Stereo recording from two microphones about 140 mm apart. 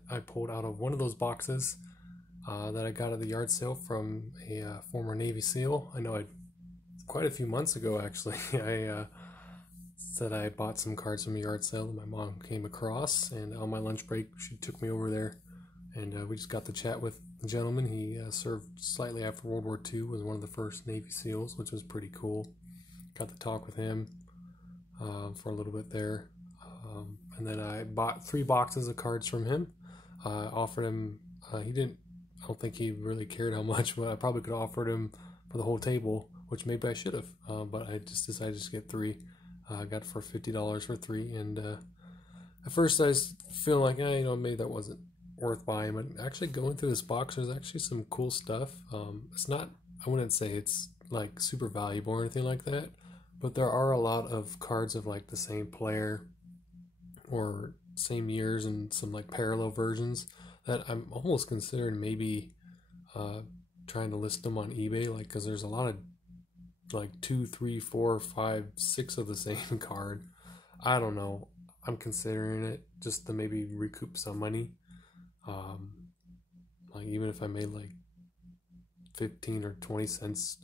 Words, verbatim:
I pulled out of one of those boxes uh, that I got at the yard sale from a uh, former Navy SEAL. I know I quite a few months ago actually I uh, said I bought some cards from a yard sale that my mom came across, and on my lunch break she took me over there, and uh, we just got to chat with the gentleman. He uh, served slightly after World War Two, was one of the first Navy SEALs, which was pretty cool. Got to talk with him uh, for a little bit there, um, and then I bought three boxes of cards from him. Uh, offered him, uh, he didn't, I don't think he really cared how much, but I probably could have offered him for the whole table, which maybe I should have, uh, but I just decided to get three. I uh, got it for fifty dollars for three, and uh, at first I was feeling like, eh, you know, maybe that wasn't worth buying, but actually going through this box, there's actually some cool stuff. Um, it's not, I wouldn't say it's like super valuable or anything like that, but there are a lot of cards of like the same player or same years and some like parallel versions that I'm almost considering maybe uh, trying to list them on eBay, like, because there's a lot of like two, three, four, five, six of the same card. I don't know. I'm considering it just to maybe recoup some money. Um, like even if I made like fifteen or twenty cents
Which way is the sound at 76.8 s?
35° left (ahead or behind).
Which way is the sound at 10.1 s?
15° left (ahead or behind).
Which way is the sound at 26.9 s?
20° left (ahead or behind).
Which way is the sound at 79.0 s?
30° left (ahead or behind).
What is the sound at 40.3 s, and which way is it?
Speech, 30° left (ahead or behind).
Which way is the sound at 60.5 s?
35° left (ahead or behind).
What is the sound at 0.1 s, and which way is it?
Speech, 20° left (ahead or behind).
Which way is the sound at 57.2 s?
40° left (ahead or behind).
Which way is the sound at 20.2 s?
25° left (ahead or behind).